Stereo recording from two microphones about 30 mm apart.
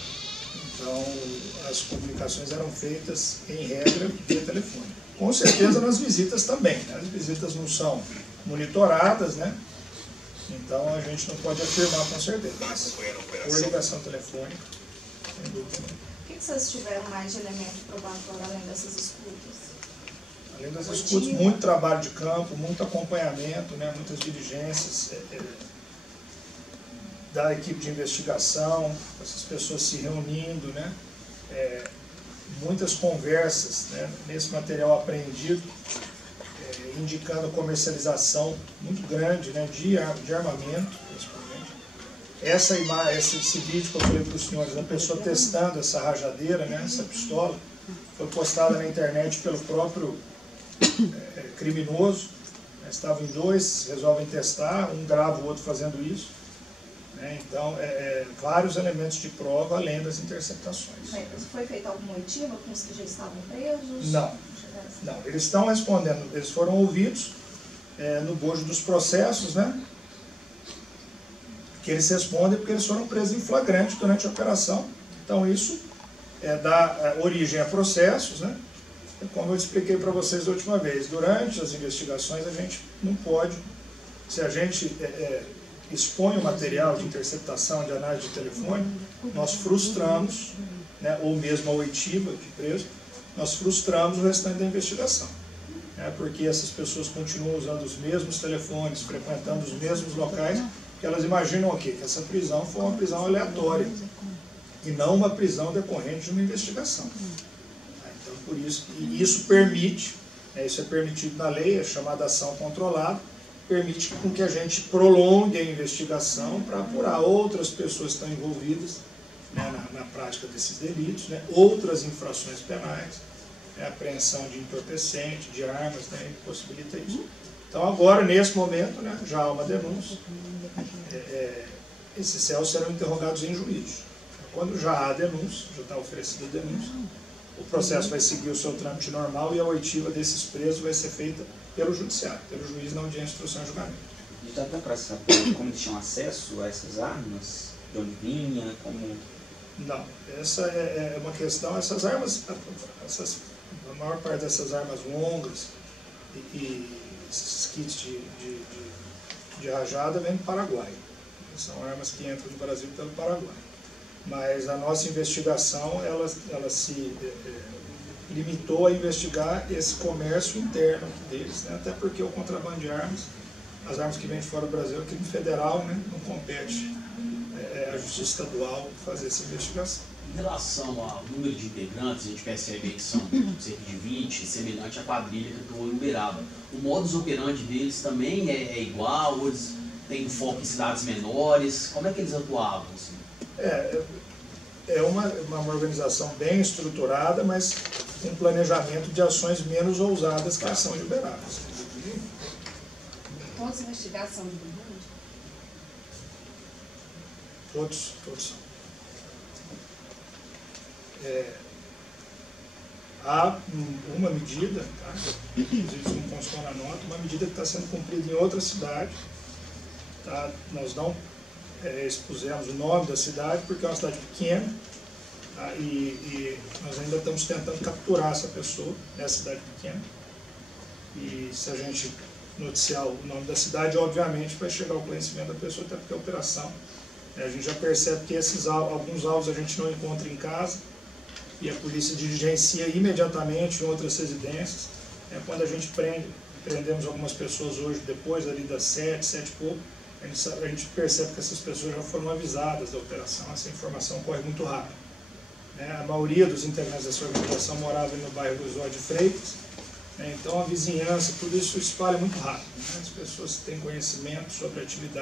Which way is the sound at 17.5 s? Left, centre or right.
Left.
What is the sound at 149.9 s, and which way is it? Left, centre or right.
A man's voice, centre.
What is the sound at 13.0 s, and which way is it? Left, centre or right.
Speech, centre.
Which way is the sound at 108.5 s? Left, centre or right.
Centre.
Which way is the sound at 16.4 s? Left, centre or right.
Centre.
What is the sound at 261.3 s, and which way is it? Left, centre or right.
Speech, centre.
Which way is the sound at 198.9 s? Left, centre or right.
Centre.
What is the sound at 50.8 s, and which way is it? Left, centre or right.
Cough, left.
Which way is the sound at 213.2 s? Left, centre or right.
Centre.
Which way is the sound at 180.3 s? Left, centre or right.
Centre.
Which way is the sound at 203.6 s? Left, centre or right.
Centre.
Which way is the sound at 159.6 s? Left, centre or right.
Centre.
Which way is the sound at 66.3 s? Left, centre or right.
Centre.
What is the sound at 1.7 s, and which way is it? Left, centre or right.
A man's voice, centre.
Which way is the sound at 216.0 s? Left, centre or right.
Centre.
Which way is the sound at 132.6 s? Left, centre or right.
Centre.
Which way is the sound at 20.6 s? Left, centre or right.
Centre.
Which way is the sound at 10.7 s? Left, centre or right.
Centre.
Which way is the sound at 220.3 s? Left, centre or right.
Centre.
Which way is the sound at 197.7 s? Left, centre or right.
Centre.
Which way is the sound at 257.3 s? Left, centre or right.
Centre.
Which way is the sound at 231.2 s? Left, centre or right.
Centre.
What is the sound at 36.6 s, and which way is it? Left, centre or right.
Speech, centre.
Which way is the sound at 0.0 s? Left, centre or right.
Centre.